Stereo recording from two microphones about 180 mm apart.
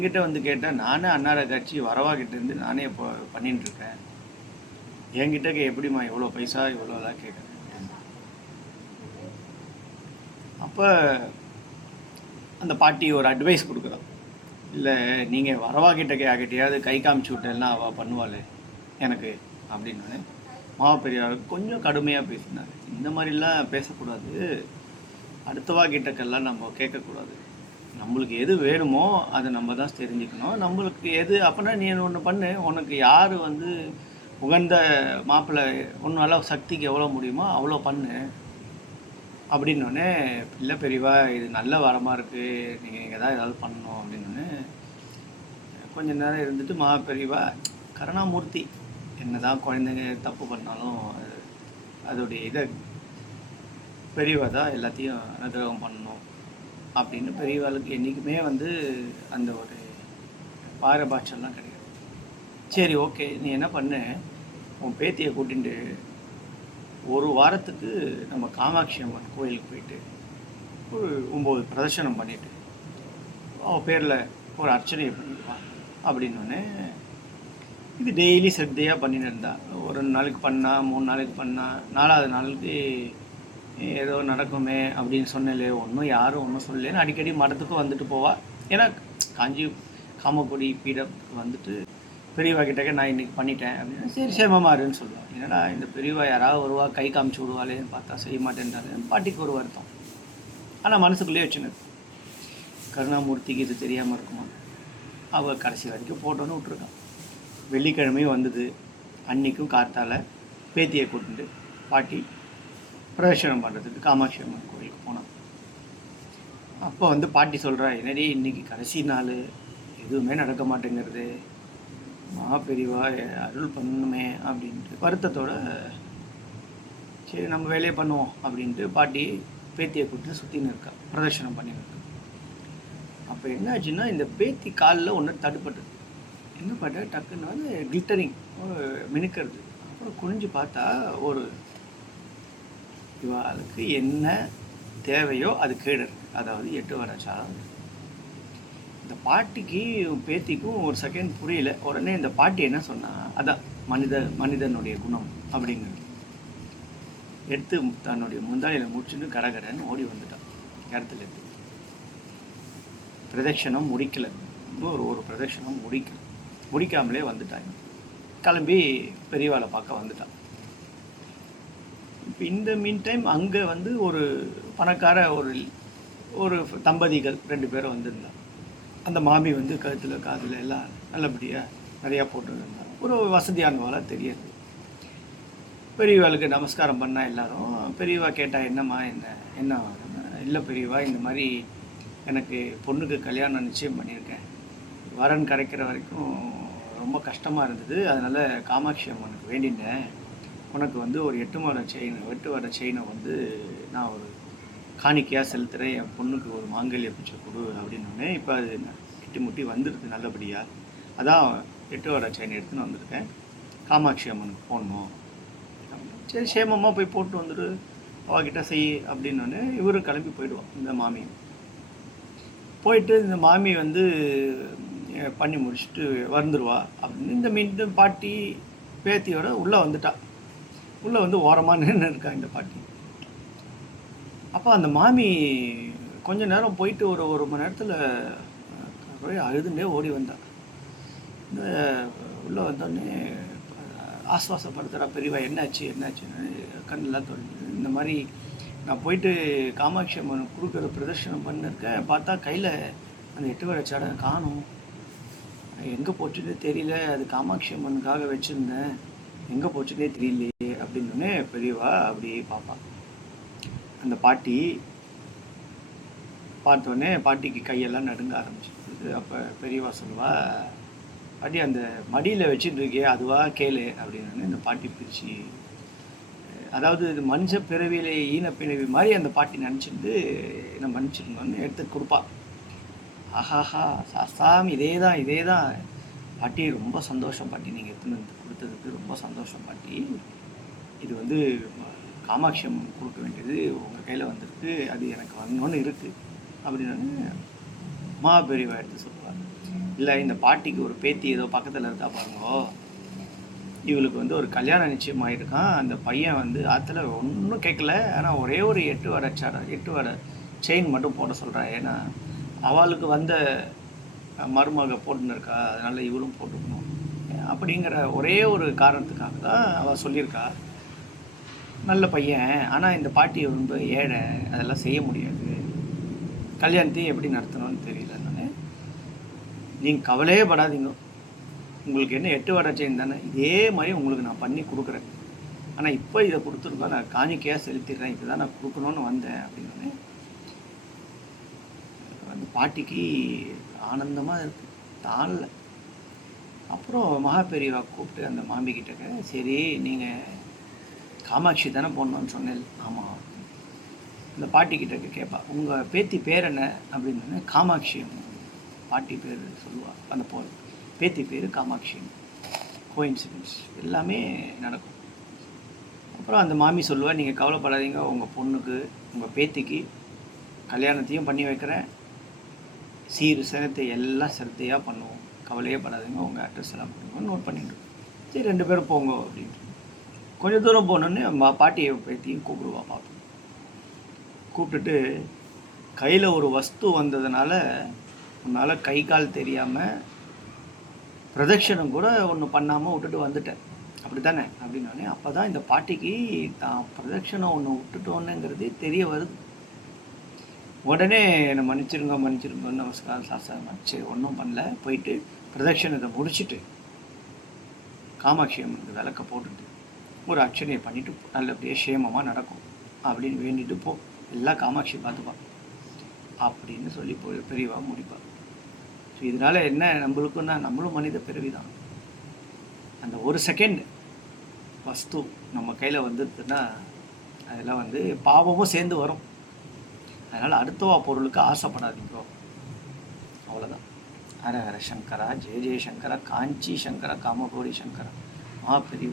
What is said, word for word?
என்கிட்ட வந்து கேட்டால் நானே அன்னார காட்சி வரவாக்கிட்ட இருந்து நானே இப்போ பண்ணிட்டுருக்கேன், என்கிட்ட எப்படிம்மா இவ்வளோ பைசா இவ்வளோலாம் கேட்குறேன். அப்போ அந்த பாட்டி ஒரு அட்வைஸ் கொடுக்குறோம், இல்லை நீங்கள் வரவாக்கிட்ட யார்கிட்டையாவது கை காமிச்சு விட்டேன்னா அவள் பண்ணுவாள் எனக்கு அப்படின்னு மாவா பெரியார் கொஞ்சம் கடுமையாக பேசினார். இந்த மாதிரிலாம் பேசக்கூடாது, அடுத்தவா கிட்டக்கெல்லாம் நம்ம கேட்கக்கூடாது. நம்மளுக்கு எது வேணுமோ அதை நம்ம தான் தெரிஞ்சுக்கணும். நம்மளுக்கு எது அப்படின்னா நீ ஒன்று பண்ணு, உனக்கு யார் வந்து உகந்த மாப்பிள்ளை உன்னால சக்திக்கு எவ்வளோ முடியுமோ அவ்வளோ பண்ணு அப்படின்னோடனே, இல்லை பெரியவா இது நல்ல வரமாக இருக்குது, நீங்கள் இங்கே தான் ஏதாவது பண்ணணும் அப்படின்னு கொஞ்சம் நேரம் இருந்துட்டு மா பெரியவா கருணாமூர்த்தி என்ன தான் குழந்தைங்க தப்பு பண்ணாலும் அதோடைய இதை பெரியவா தான் எல்லாத்தையும் அனுகிரகம் பண்ணணும் அப்படின்னு பெரியவாளுக்கு என்றைக்குமே வந்து அந்த ஒரு பாரபாட்சம்லாம் கிடையாது. சரி ஓகே, நீ என்ன பண்ணு, உன் பேத்தியை கூட்டிகிட்டு ஒரு வாரத்துக்கு நம்ம காமாட்சி அம்மன் கோயிலுக்கு போயிட்டு ஒரு ஒம்பது பிரதர்ஷனம் பண்ணிவிட்டு அவன் பேரில் ஒரு அர்ச்சனையை பண்ணிடுவான் அப்படின்னோடனே இது டெய்லி சக்தியாக பண்ணின்னு இருந்தா. ஒரு நாளைக்கு பண்ணால், மூணு நாளைக்கு பண்ணால், நாலாவது நாளுக்கு ஏதோ நடக்குமே அப்படின்னு சொன்னலே, ஒன்றும் யாரும் ஒன்றும் சொல்லலேன்னு அடிக்கடி மடத்துக்கும் வந்துட்டு போவா. ஏன்னா காஞ்சி காமக்குடி பீடம் வந்துட்டு பெரியவா கிட்டக்க நான் இன்றைக்கி பண்ணிட்டேன் அப்படின்னு சரி சேமமாருன்னு சொல்லுவாள். என்னடா இந்த பெரியவா யாராவது வருவா கை காமிச்சு விடுவாளேன்னு பார்த்தா செய்ய மாட்டேன்றாரு. பாட்டிக்கு ஒரு வருத்தம், ஆனால் மனசுக்குள்ளேயே வச்சுன்னு கருணாமூர்த்திக்கு இது தெரியாமல் இருக்குமா, அவள் கடைசி வரைக்கும் போட்டோன்னு விட்ருக்கான். வெள்ளிக்கிழமையும் வந்தது, அன்றைக்கும் காத்தால் பேத்தியை கூட்டிட்டு பாட்டி பிரதர்ஷனம் பண்ணுறதுக்கு காமாட்சி அம்மன் கோயிலுக்கு போனான். அப்போ வந்து பாட்டி சொல்கிறா, என்னடி இன்றைக்கி கடைசி நாள் எதுவுமே நடக்க மாட்டேங்கிறது, மா பெரியவா அருள் பண்ணணுமே அப்படின்ட்டு வருத்தத்தோடு சரி நம்ம வேலையை பண்ணுவோம் அப்படின்ட்டு பாட்டி பேத்தியை கூட்டிட்டு சுற்றின்னு இருக்கா, பிரதர்ஷனம் பண்ணின்னு இருக்கா. அப்போ என்ன ஆச்சுன்னா இந்த பேத்தி காலில் ஒன்று தடுப்பட்டது. என்ன பண்ண டக்குன்னு வந்து கிளிட்டரிங் மினுக்கிறது. அப்புறம் குனிஞ்சு பார்த்தா ஒரு இவாளுக்கு என்ன தேவையோ அது கீழே இருக்குது, அதாவது எட்டு வரச்சாதான். இந்த பாட்டிக்கு பேத்திக்கும் ஒரு செகண்ட் புரியல. உடனே இந்த பாட்டி என்ன சொன்னால், அதான் மனித மனிதனுடைய குணம் அப்படிங்கிறது எடுத்து தன்னுடைய முந்தாளியில் முடிச்சுன்னு கடகடன்னு ஓடி வந்துட்டான் இடத்துல எடுத்து. பிரதட்சணம் முடிக்கலை, ஒரு ஒரு பிரதட்சணம் முடிக்கல முடிக்காமலே வந்துட்டாங்க. கிளம்பி பெரியவாளை பார்க்க வந்துட்டான். இப்போ இந்த மீன் டைம் அங்கே வந்து ஒரு பணக்கார ஒரு ஒரு தம்பதிகள் ரெண்டு பேரும் வந்திருந்தாங்க. அந்த மாமி வந்து கழுத்தில் காதில் எல்லாம் நல்லபடியாக நிறையா போட்டுருந்தாங்க. ஒரு வசதியானவாளாக தெரியாது. பெரியவாளுக்கு நமஸ்காரம் பண்ணால் எல்லோரும். பெரியவா கேட்டால் என்னம்மா என்ன என்ன இல்லை பெரியவா, இந்த மாதிரி எனக்கு பொண்ணுக்கு கல்யாணம் நிச்சயம் பண்ணியிருக்கேன், வரன் கிடைக்கிற வரைக்கும் ரொம்ப கஷ்டமாக இருந்தது, அதனால் காமாட்சி அம்மனுக்கு வேண்டினேன், உனக்கு வந்து ஒரு எட்டு வர செயினை எட்டு வர செயினை வந்து நான் ஒரு காணிக்கையாக செலுத்துகிறேன், என் பொண்ணுக்கு ஒரு மாங்கல்ய பிச்சை கொடு அப்படின்னோடனே இப்போ அது கிட்டி முட்டி வந்துடுது நல்லபடியாக. அதான் எட்டு வர செயினை எடுத்துன்னு வந்திருக்கேன், காமாட்சி அம்மனுக்கு போடணும். சரி சேமமாக போய் போட்டு வந்துடு அவகிட்ட செய் அப்படின்னோடனே இவரும் கிளம்பி போயிடுவான் இந்த மாமியும். போயிட்டு இந்த மாமி வந்து பண்ணி முடிச்சுட்டு வந்துடுவா அப்படின்னு இந்த மீன் பாட்டி பேத்தியோட உள்ளே வந்துட்டா. உள்ளே வந்து ஓரமாக நின்று இருக்கா இந்த பாட்டி. அப்போ அந்த மாமி கொஞ்ச நேரம் போயிட்டு ஒரு ஒரு மணி நேரத்தில் போய் அழுதுண்டே ஓடி வந்தாள். இந்த உள்ளே வந்தோடனே ஆஸ்வாசப்படுத்துகிறா பெரியவா, என்னாச்சு என்னாச்சுன்னு கண்ணெல்லாம் தொடங்குது. இந்த மாதிரி நான் போயிட்டு காமாட்சி அம்மன் கொடுக்குற பிரதர்ஷனம் பண்ணிருக்கேன், பார்த்தா கையில் அந்த எட்டு வரை சடை காணும், எங்கே போச்சுன்னே தெரியல, அது காமாட்சி அம்மனுக்காக வச்சுருந்தேன், எங்கே போச்சுன்னே தெரியலையே அப்படின்னே பெரியவா அப்படியே பார்ப்பா. அந்த பாட்டி பார்த்தோன்னே பாட்டிக்கு கையெல்லாம் நடுங்க ஆரம்பிச்சிருக்குது. அப்போ பெரியவா சொல்லுவா, பாட்டி அந்த மடியில் வச்சுட்டு இருக்கே அதுவா கேளு அப்படின்னு இந்த பாட்டி பிரித்து, அதாவது இது மஞ்ச பிறவியிலே ஈன பிறவி மாதிரி அந்த பாட்டி நினச்சிட்டு என்ன மன்னிச்சிருந்தோன்னு எடுத்து கொடுப்பா. ஆஹாஹா சாஸ்தாம் இதே தான் இதே தான் பாட்டி, ரொம்ப சந்தோஷம் பாட்டி, நீங்கள் எடுத்துன்னு வந்து கொடுத்ததுக்கு ரொம்ப சந்தோஷம் பாட்டி, இது வந்து காமாட்சி அம்மன் கொடுக்க வேண்டியது உங்கள் கையில் வந்திருக்கு, அது எனக்கு வரணும்னு இருக்குது அப்படின்னு மா பெரியவா எடுத்து சொல்லுவார். இல்லை இந்த பாட்டிக்கு ஒரு பேத்தி ஏதோ பக்கத்தில் இருக்கா பாருங்கோ, இவளுக்கு வந்து ஒரு கல்யாணம் நிச்சயம் ஆகிருக்கான், அந்த பையன் வந்து ஆற்றுல ஒன்றும் கேட்கல, ஆனால் ஒரே ஒரு எட்டு வடை சடை எட்டு வடை செயின் மட்டும் போட சொல்கிறா, ஏன்னா அவளுக்கு வந்த மருமக போட்டுன்னு இருக்கா, அதனால் இவளும் போட்டுக்கணும் அப்படிங்கிற ஒரே ஒரு காரணத்துக்காக தான் அவள் சொல்லியிருக்கா. நல்ல பையன், ஆனால் இந்த பாட்டி ரொம்ப ஏழை, அதெல்லாம் செய்ய முடியாது, கல்யாணத்தையும் எப்படி நடத்தணும்னு தெரியல. நான் நீங்கள் கவலையே படாதீங்க, உங்களுக்கு என்ன எட்டு வடை செயின் தானே, இதே மாதிரி உங்களுக்கு நான் பண்ணி கொடுக்குறேன், ஆனால் இப்போ இதை கொடுத்துருக்கோம், நான் காணிக்கையாக செலுத்திடுறேன், இப்போ தான் நான் கொடுக்கணுன்னு வந்தேன் அப்படின்னு அந்த பாட்டிக்கு ஆனந்தமாக இருக்குது தானில். அப்புறம் மகா பெரியவா கூப்பிட்டு அந்த மாமிக்கிட்ட, சரி நீங்கள் காமாட்சி தானே போடணும்னு சொன்னேன். ஆமாம். இந்த பாட்டிக்கிட்ட கேட்பா, உங்கள் பேத்தி பேர் என்ன அப்படின்னு. காமாட்சி பாட்டி பேர் சொல்லுவாள். அந்த போ பேத்தி பேர் காமாட்சி. கோயின்சிடென்ஸ் எல்லாமே நடக்கும். அப்புறம் அந்த மாமி சொல்லுவாள், நீங்கள் கவலைப்படாதீங்க, உங்கள் பொண்ணுக்கு உங்கள் பேத்திக்கு கல்யாணத்தையும் பண்ணி வைக்கிறேன், சீர் சிரத்தை எல்லாம் சிரத்தையாக பண்ணுவோம், கவலையே படாதீங்க, உங்கள் அட்ரஸ் எல்லாம் பண்ணுவோம் நோட் பண்ணிட்டு, சரி ரெண்டு பேரும் போங்க அப்படின்ட்டு. கொஞ்சம் தூரம் போனோன்னே பாட்டியை பேத்தியும் கூப்பிடுவா. பார்ப்போம் கூப்பிட்டுட்டு, கையில் ஒரு வஸ்து வந்ததுனால உன்னால் கை கால் தெரியாமல் பிரதட்சணம் கூட ஒன்று பண்ணாமல் விட்டுட்டு வந்துட்டேன் அப்படி தானே அப்படின்னோடனே, அப்போ தான் இந்த பாட்டிக்கு தான் பிரதட்சணம் ஒன்று விட்டுட்டோன்னுங்கிறது தெரிய வருது. உடனே என்னை மன்னிச்சிருங்க மன்னிச்சிருங்க நமஸ்காரம் சாஸ்திரம், சரி ஒன்றும் பண்ணல, போயிட்டு பிரதட்சணத்தை முடிச்சுட்டு காமாட்சி அம்மனுக்கு விளக்க போட்டுட்டு ஒரு அர்ச்சனையை பண்ணிவிட்டு நல்லபடியாக சேமமாக நடக்கும் அப்படின்னு வேண்டிட்டு போ, எல்லாம் காமாட்சி பார்த்துப்பா அப்படின்னு சொல்லி போய் பெரியவா முடிப்பாள். ஸோ இதனால் என்ன நம்மளுக்குன்னா, நம்மளும் மனித பிறவி தான். அந்த ஒரு செகண்ட் வஸ்து நம்ம கையில் வந்துடுதுன்னா அதெல்லாம் வந்து பாவமும் சேர்ந்து வரும். அதனால் அடுத்தவா பொருளுக்கு ஆசைப்படாதீங்க, அவ்வளோதான். ஹர ஹர சங்கரா, ஜெய ஜெய சங்கரா, காஞ்சி சங்கரா, காமகோடி சங்கரா, மா பெரியவா.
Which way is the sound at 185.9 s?
55° right (ahead or behind).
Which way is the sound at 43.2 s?
55° right (ahead or behind).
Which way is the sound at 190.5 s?
55° right (ahead or behind).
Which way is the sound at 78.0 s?
55° right (ahead or behind).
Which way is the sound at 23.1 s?
55° right (ahead or behind).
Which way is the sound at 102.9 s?
55° right (ahead or behind).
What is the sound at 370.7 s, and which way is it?
A man's voice, 55° right (ahead or behind).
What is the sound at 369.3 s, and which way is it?
Speech, 50° right (ahead or behind).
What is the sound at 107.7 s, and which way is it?
Speech, 55° right (ahead or behind).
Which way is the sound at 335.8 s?
55° right (ahead or behind).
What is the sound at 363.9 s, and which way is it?
Speech, 55° right (ahead or behind).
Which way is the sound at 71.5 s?
55° right (ahead or behind).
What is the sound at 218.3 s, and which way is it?
A man's voice, 55° right (ahead or behind).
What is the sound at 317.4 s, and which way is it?
Speech, 55° right (ahead or behind).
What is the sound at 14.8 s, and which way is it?
A man's voice, 55° right (ahead or behind).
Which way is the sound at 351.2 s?
55° right (ahead or behind).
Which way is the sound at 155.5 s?
55° right (ahead or behind).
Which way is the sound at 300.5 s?
55° right (ahead or behind).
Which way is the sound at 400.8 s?
55° right (ahead or behind).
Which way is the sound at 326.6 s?
55° right (ahead or behind).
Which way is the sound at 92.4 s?
55° right (ahead or behind).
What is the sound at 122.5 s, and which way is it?
Speech, 55° right (ahead or behind).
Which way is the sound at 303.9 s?
55° right (ahead or behind).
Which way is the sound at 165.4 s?
55° right (ahead or behind).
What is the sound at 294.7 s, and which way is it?
Speech, 55° right (ahead or behind).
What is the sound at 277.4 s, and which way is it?
Speech, 55° right (ahead or behind).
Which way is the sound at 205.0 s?
55° right (ahead or behind).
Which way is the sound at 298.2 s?
60° right (ahead or behind).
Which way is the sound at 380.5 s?
60° right (ahead or behind).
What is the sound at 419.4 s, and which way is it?
Speech, 55° right (ahead or behind).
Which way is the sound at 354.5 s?
55° right (ahead or behind).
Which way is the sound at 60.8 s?
55° right (ahead or behind).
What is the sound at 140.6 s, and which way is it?
Speech, 55° right (ahead or behind).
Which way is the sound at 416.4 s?
55° right (ahead or behind).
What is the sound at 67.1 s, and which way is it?
A man's voice, 55° right (ahead or behind).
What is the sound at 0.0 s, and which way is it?
Speech, 55° right (ahead or behind).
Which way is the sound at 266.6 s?
55° right (ahead or behind).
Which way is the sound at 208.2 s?
55° right (ahead or behind).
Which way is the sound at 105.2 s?
55° right (ahead or behind).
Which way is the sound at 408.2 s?
55° right (ahead or behind).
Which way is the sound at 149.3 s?
55° right (ahead or behind).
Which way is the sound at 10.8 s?
55° right (ahead or behind).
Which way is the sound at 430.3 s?
55° right (ahead or behind).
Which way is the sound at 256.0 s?
55° right (ahead or behind).